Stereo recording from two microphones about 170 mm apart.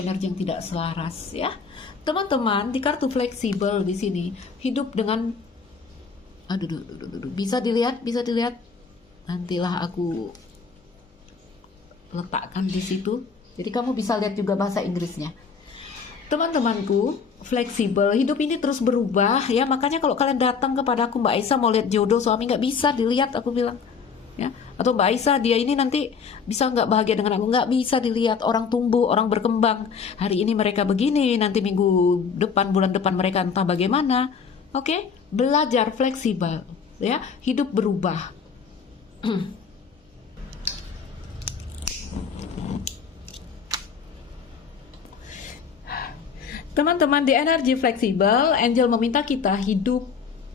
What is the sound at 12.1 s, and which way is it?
Speech, 45° left (ahead or behind).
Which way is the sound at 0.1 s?
40° left (ahead or behind).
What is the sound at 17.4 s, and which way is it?
Speech, 45° left (ahead or behind).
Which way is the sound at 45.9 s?
65° left (ahead or behind).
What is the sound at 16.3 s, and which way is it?
Speech, 45° left (ahead or behind).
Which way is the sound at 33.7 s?
35° left (ahead or behind).